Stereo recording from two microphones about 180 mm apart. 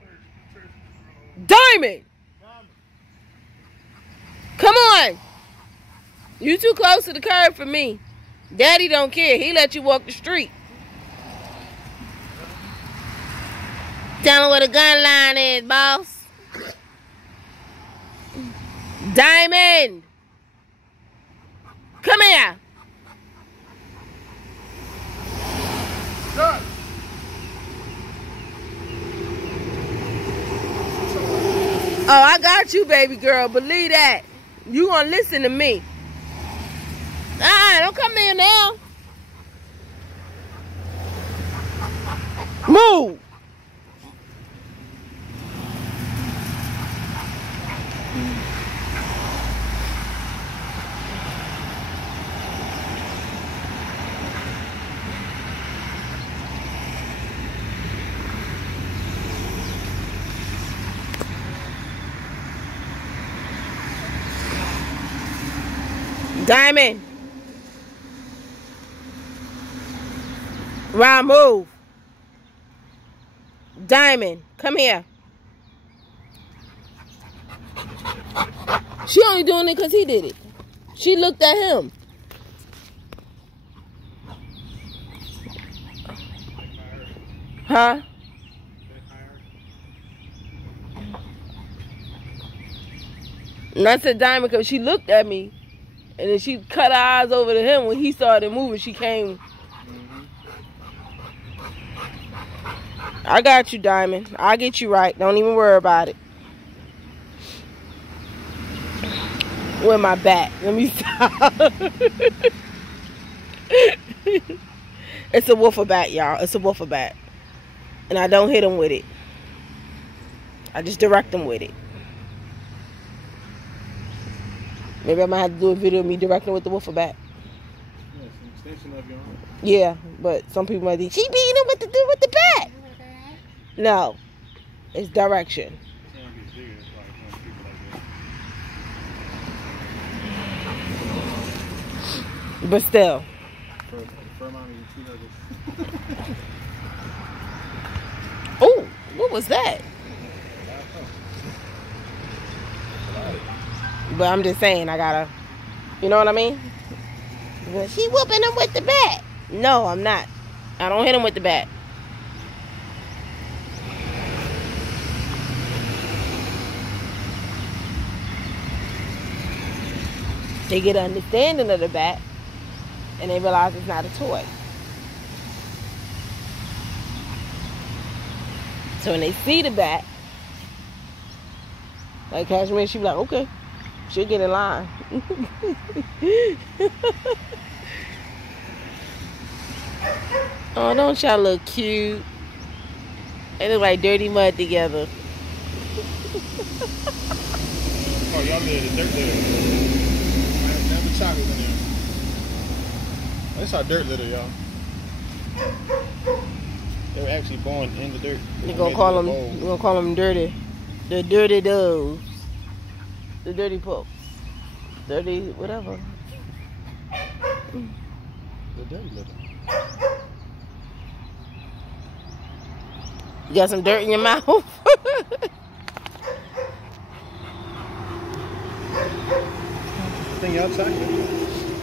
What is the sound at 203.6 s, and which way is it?
Speech, 45° right (ahead or behind).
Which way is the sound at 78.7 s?
20° left (ahead or behind).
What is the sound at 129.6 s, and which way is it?
Speech, 20° right (ahead or behind).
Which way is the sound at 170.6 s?
Centre (ahead or behind).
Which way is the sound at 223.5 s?
Centre (ahead or behind).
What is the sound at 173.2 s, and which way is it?
Speech, 5° right (ahead or behind).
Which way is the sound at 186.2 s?
10° right (ahead or behind).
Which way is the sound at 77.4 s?
25° left (ahead or behind).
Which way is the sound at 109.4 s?
5° right (ahead or behind).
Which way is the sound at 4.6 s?
Centre (ahead or behind).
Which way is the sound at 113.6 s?
Centre (ahead or behind).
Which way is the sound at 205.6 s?
45° left (ahead or behind).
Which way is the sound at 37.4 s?
10° right (ahead or behind).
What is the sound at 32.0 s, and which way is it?
Speech, 15° right (ahead or behind).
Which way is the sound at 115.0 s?
Centre (ahead or behind).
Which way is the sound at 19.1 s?
5° right (ahead or behind).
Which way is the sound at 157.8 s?
15° right (ahead or behind).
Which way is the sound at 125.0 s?
15° right (ahead or behind).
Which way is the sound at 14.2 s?
5° right (ahead or behind).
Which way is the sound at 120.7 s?
10° right (ahead or behind).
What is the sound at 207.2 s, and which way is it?
Speech, 35° right (ahead or behind).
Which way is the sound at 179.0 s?
5° right (ahead or behind).